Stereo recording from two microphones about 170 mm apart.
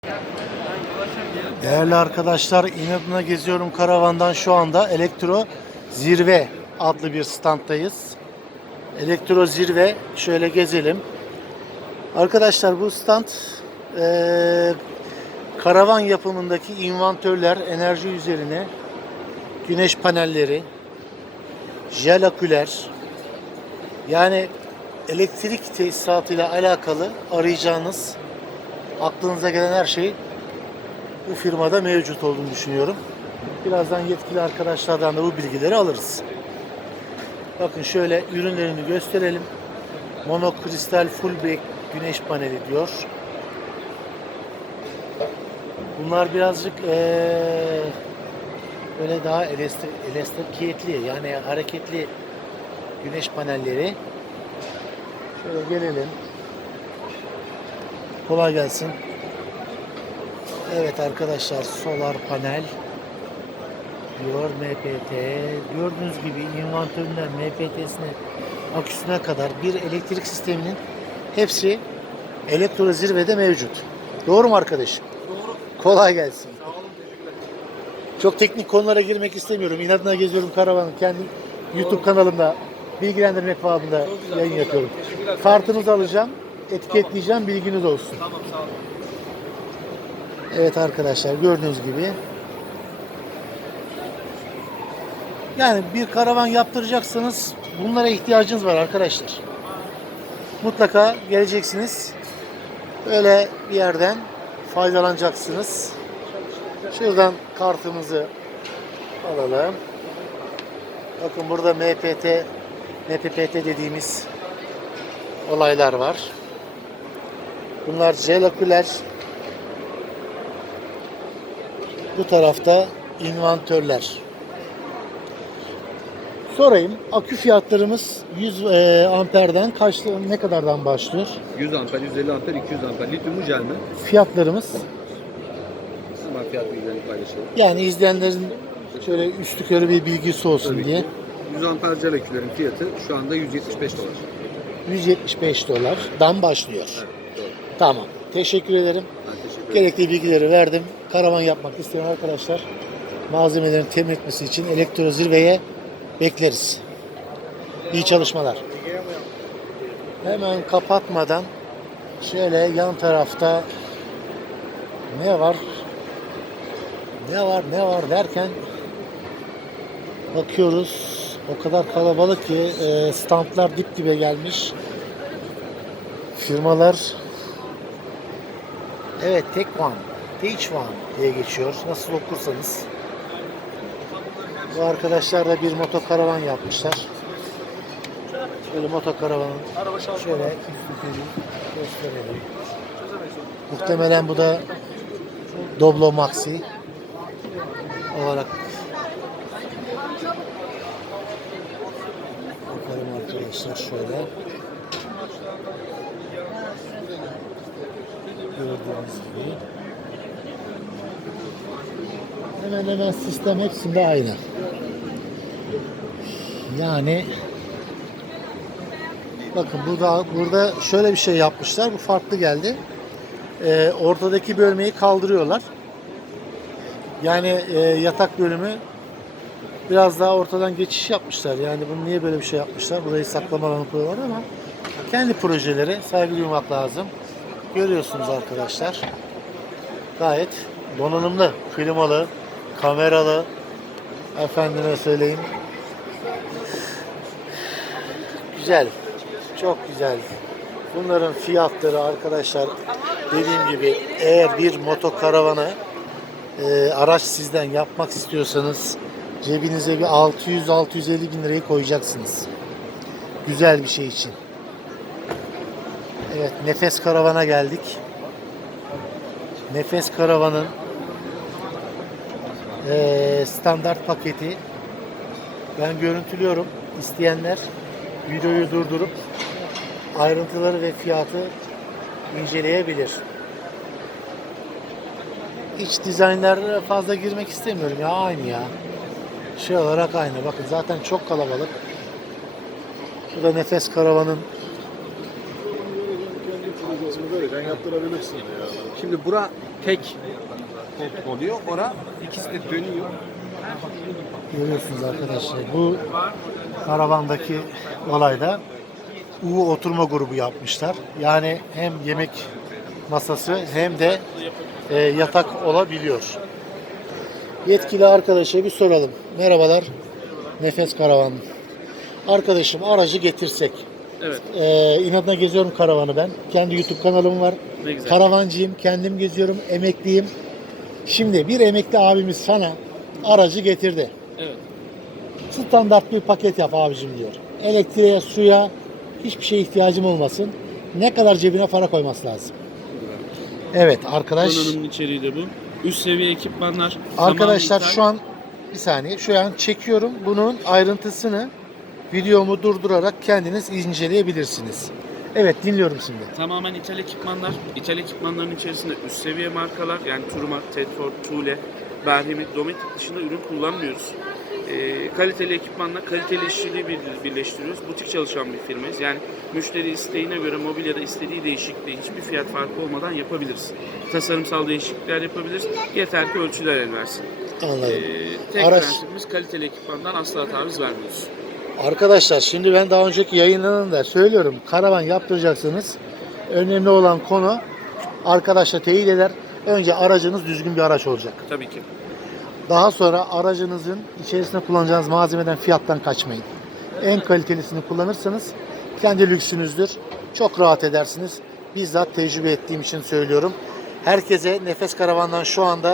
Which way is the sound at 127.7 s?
50° right (ahead or behind).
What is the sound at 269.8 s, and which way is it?
Speech, 10° right (ahead or behind).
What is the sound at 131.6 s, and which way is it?
Speech, 15° right (ahead or behind).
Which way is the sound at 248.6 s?
10° right (ahead or behind).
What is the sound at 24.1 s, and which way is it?
Speech, 15° right (ahead or behind).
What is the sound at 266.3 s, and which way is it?
Speech, 20° right (ahead or behind).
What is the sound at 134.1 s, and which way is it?
Speech, 25° right (ahead or behind).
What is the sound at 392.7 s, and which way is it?
Speech, 25° right (ahead or behind).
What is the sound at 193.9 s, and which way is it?
Speech, 25° right (ahead or behind).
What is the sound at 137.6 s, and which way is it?
Speech, 40° right (ahead or behind).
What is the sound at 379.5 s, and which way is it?
Speech, 25° right (ahead or behind).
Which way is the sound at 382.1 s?
35° right (ahead or behind).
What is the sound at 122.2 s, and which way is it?
Speech, 45° right (ahead or behind).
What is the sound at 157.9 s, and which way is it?
A man's voice, 45° right (ahead or behind).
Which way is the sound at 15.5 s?
10° right (ahead or behind).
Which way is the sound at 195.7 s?
30° right (ahead or behind).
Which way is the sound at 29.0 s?
5° right (ahead or behind).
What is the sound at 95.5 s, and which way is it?
Speech, 15° right (ahead or behind).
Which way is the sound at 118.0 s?
20° right (ahead or behind).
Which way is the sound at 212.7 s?
45° right (ahead or behind).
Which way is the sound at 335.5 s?
40° right (ahead or behind).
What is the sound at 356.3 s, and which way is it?
Speech, 35° right (ahead or behind).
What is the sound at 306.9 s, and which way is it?
A man's voice, 10° left (ahead or behind).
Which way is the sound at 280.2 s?
15° left (ahead or behind).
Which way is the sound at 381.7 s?
40° right (ahead or behind).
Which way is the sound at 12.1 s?
20° right (ahead or behind).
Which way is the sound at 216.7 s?
40° right (ahead or behind).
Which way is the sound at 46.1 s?
10° right (ahead or behind).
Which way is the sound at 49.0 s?
5° right (ahead or behind).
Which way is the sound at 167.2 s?
35° right (ahead or behind).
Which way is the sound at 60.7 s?
Centre (ahead or behind).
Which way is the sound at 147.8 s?
35° right (ahead or behind).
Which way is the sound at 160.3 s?
35° right (ahead or behind).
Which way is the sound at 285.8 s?
25° right (ahead or behind).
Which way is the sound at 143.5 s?
20° right (ahead or behind).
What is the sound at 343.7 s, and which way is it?
Speech, 15° right (ahead or behind).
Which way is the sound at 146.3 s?
50° right (ahead or behind).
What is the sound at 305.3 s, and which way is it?
A man's voice, 30° left (ahead or behind).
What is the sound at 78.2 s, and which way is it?
Speech, 35° right (ahead or behind).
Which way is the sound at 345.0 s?
40° right (ahead or behind).